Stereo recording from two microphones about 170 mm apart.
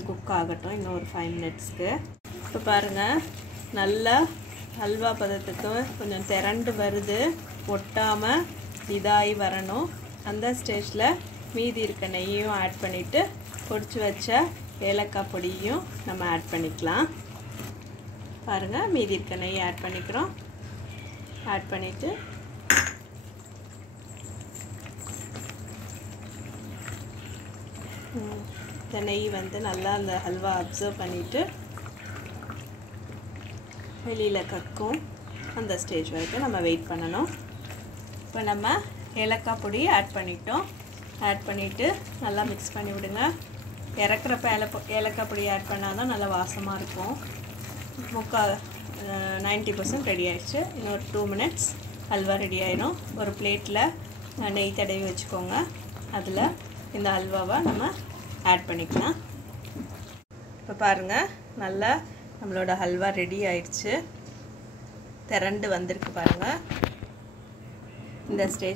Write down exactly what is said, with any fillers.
Cook ஆகட்டும் இன்னும் ஒரு ஃபைவ் மினிட்ஸ்க்கு. இப்போ பாருங்கள் நல்லா ஹல்வா பதத்துக்கு கொஞ்சம் திரண்டு வருது, ஒட்டாமல் இதாகி வரணும். அந்த ஸ்டேஜில் மீதி இருக்க நெய்யும் ஆட் பண்ணிவிட்டு பொடிச்சு வச்ச ஏலக்காய் பொடியும் நம்ம ஆட் பண்ணிக்கலாம். பாருங்கள் மீதி இருக்க நெய் ஆட் பண்ணிக்கிறோம். ஆட் பண்ணிவிட்டு இந்த நெய் வந்து நல்லா அந்த ஹல்வா அப்சர்வ் பண்ணிவிட்டு வெளியில் கக்கும். அந்த ஸ்டேஜ் வரைக்கும் நம்ம வெயிட் பண்ணணும். இப்போ நம்ம ஏலக்காய் பொடி ஆட் பண்ணிட்டோம். ஆட் பண்ணிவிட்டு நல்லா மிக்ஸ் பண்ணி விடுங்க. இறக்குறப்ப ஏல ஏலக்காய் பொடி ஆட் பண்ணால் தான் நல்லா வாசமாக இருக்கும். முக்கால் நைன்ட்டி பர்சன்ட் ரெடி ஆகிடுச்சு. இன்னொரு டூ மினிட்ஸ் ஹல்வா ரெடி ஆகிடும். ஒரு பிளேட்டில் நெய் தடவி வச்சுக்கோங்க. அதில் இந்த ஹல்வாவை நம்ம ஆட் பண்ணிக்கலாம். இப்போ பாருங்கள் நல்லா நம்மளோட ஹல்வா ரெடி ஆயிடுச்சு. திரண்டு வந்திருக்கு பாருங்கள். இந்த ஸ்டேஜ்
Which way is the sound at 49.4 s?
25° left (ahead or behind).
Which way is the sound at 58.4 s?
25° left (ahead or behind).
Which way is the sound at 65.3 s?
Centre (ahead or behind).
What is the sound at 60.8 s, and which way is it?
A woman's voice, 5° left (ahead or behind).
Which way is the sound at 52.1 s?
30° left (ahead or behind).